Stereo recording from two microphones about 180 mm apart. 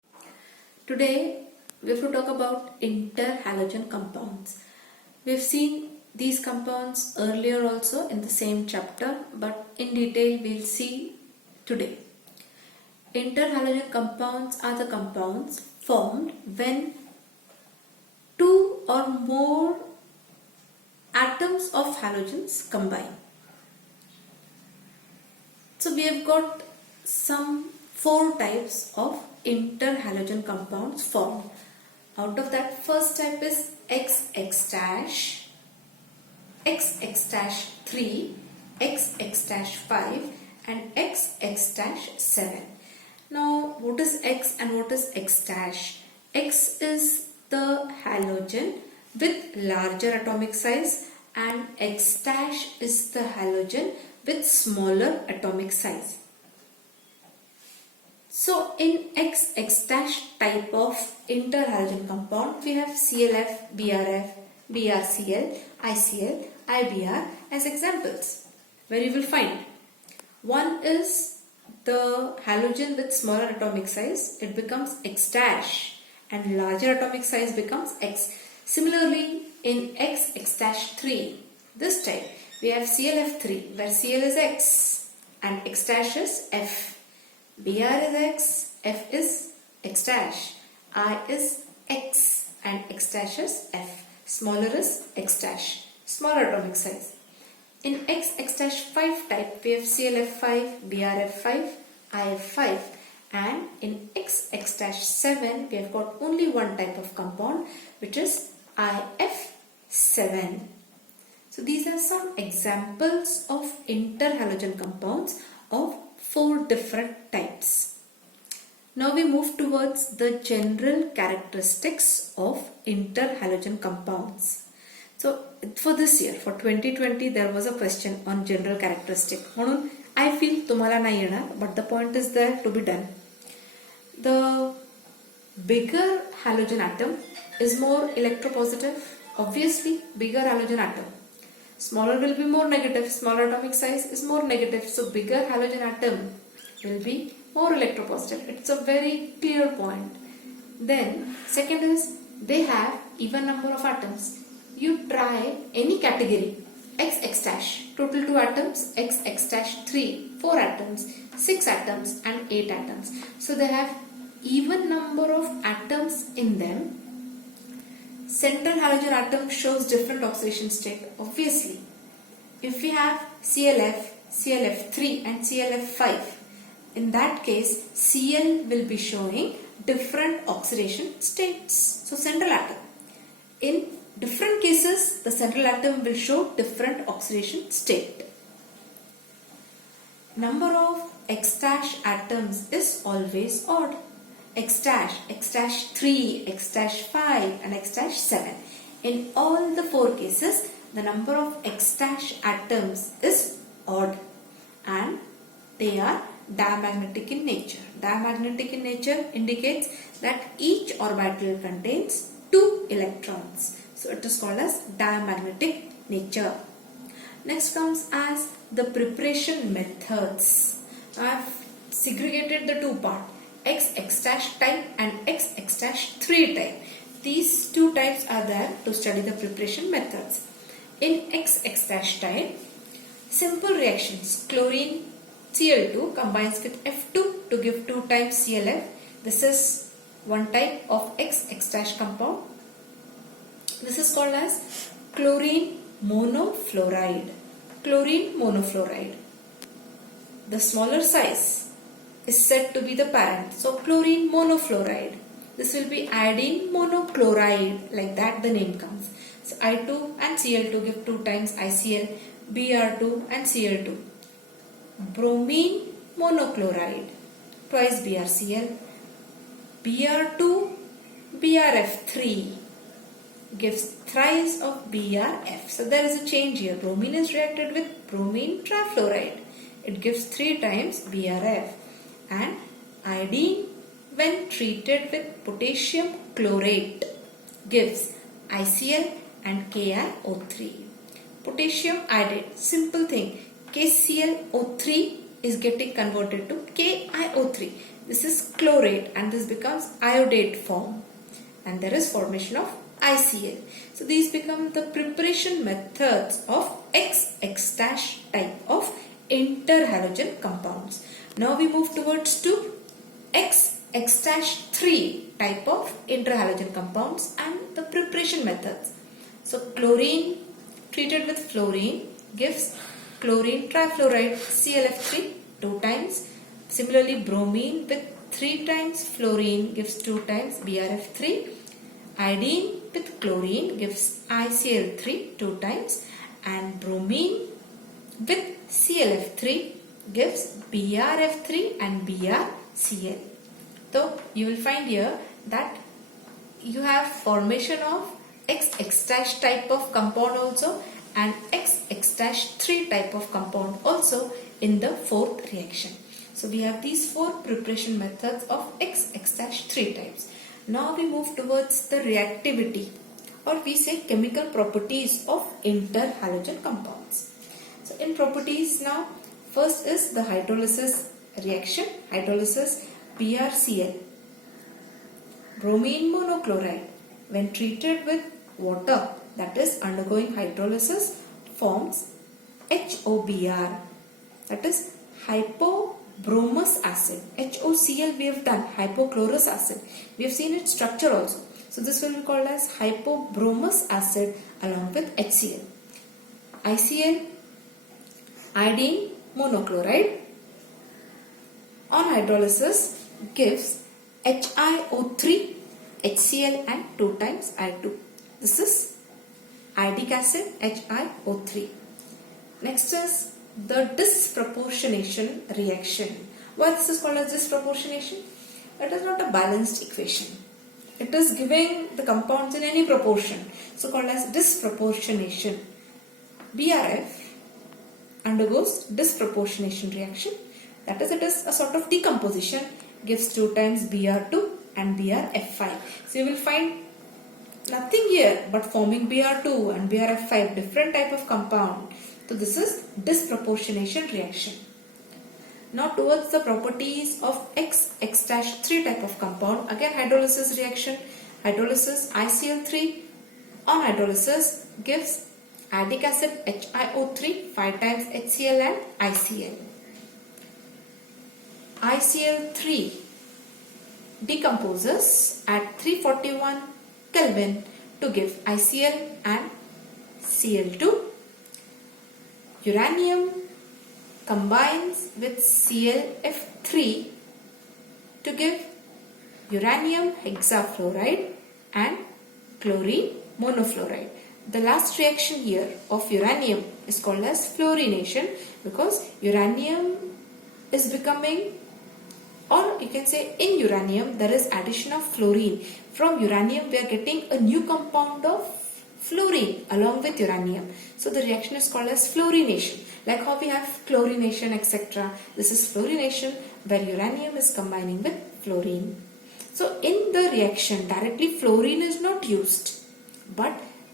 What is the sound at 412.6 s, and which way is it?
A woman's voice, 60° left (ahead or behind).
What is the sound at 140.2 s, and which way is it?
A woman's voice, 65° left (ahead or behind).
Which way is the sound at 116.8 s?
65° left (ahead or behind).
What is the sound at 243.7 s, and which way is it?
A woman's voice, 65° left (ahead or behind).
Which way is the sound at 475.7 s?
60° left (ahead or behind).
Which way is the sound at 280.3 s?
65° left (ahead or behind).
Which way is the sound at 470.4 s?
55° left (ahead or behind).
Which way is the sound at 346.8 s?
65° left (ahead or behind).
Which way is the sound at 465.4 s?
60° left (ahead or behind).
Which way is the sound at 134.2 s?
70° left (ahead or behind).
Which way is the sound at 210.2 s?
65° left (ahead or behind).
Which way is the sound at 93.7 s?
60° left (ahead or behind).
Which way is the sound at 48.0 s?
65° left (ahead or behind).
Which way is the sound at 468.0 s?
55° left (ahead or behind).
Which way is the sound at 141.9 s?
65° left (ahead or behind).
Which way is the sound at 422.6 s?
60° left (ahead or behind).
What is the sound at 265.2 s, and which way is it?
A woman's voice, 65° left (ahead or behind).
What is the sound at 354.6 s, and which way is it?
A woman's voice, 60° left (ahead or behind).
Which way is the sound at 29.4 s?
70° left (ahead or behind).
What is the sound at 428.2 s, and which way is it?
A woman's voice, 60° left (ahead or behind).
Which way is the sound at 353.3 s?
65° left (ahead or behind).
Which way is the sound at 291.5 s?
65° left (ahead or behind).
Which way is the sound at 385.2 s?
60° left (ahead or behind).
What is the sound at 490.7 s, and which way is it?
A woman's voice, 60° left (ahead or behind).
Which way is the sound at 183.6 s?
60° left (ahead or behind).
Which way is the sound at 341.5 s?
60° left (ahead or behind).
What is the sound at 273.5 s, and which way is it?
A woman's voice, 65° left (ahead or behind).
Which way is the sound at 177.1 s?
65° left (ahead or behind).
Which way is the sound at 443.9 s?
60° left (ahead or behind).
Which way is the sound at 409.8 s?
60° left (ahead or behind).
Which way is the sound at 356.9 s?
70° left (ahead or behind).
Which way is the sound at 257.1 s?
65° left (ahead or behind).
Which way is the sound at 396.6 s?
60° left (ahead or behind).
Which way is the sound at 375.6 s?
60° left (ahead or behind).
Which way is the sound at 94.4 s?
60° left (ahead or behind).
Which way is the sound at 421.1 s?
60° left (ahead or behind).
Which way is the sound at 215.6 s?
70° left (ahead or behind).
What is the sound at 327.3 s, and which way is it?
A woman's voice, 60° left (ahead or behind).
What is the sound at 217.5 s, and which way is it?
A woman's voice, 70° left (ahead or behind).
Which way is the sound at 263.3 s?
65° left (ahead or behind).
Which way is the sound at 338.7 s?
65° left (ahead or behind).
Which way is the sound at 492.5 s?
60° left (ahead or behind).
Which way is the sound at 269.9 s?
70° left (ahead or behind).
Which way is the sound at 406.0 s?
55° left (ahead or behind).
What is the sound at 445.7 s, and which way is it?
A woman's voice, 60° left (ahead or behind).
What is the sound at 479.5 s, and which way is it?
A woman's voice, 55° left (ahead or behind).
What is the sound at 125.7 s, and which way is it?
A woman's voice, 65° left (ahead or behind).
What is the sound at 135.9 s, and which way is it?
Speech, 65° left (ahead or behind).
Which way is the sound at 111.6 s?
60° left (ahead or behind).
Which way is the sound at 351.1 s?
65° left (ahead or behind).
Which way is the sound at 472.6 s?
55° left (ahead or behind).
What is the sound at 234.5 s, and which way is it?
A woman's voice, 65° left (ahead or behind).